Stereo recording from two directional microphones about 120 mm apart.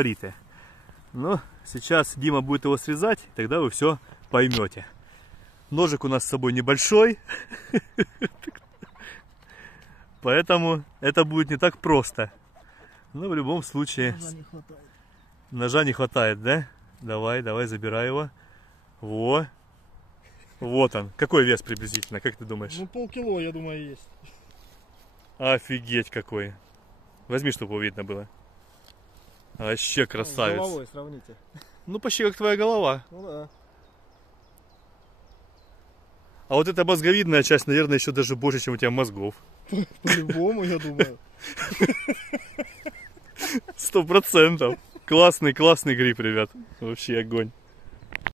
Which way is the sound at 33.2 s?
30° left (ahead or behind).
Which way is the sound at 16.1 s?
30° left (ahead or behind).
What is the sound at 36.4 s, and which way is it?
Speech, 20° left (ahead or behind).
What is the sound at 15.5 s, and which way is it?
Speech, 30° left (ahead or behind).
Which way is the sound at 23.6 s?
90° left.